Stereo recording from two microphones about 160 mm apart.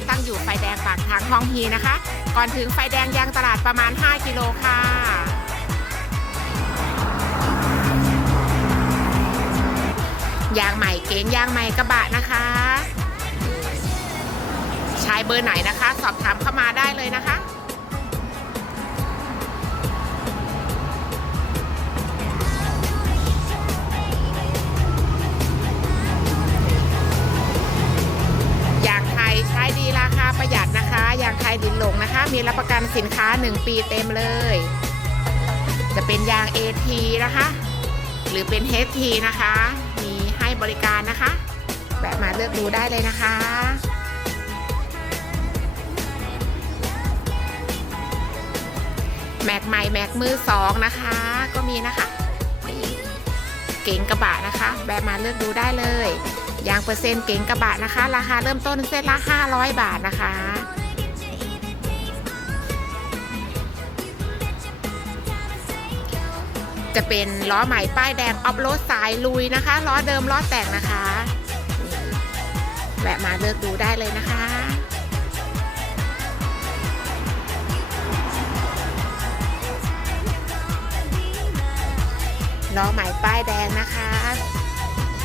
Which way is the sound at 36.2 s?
5° right (ahead or behind).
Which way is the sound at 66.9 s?
5° right (ahead or behind).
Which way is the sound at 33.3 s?
15° right (ahead or behind).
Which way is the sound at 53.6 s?
Centre (ahead or behind).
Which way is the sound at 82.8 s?
15° right (ahead or behind).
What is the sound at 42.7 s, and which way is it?
Music, 20° right (ahead or behind).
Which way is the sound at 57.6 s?
Centre (ahead or behind).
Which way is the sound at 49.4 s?
Centre (ahead or behind).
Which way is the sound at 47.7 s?
Centre (ahead or behind).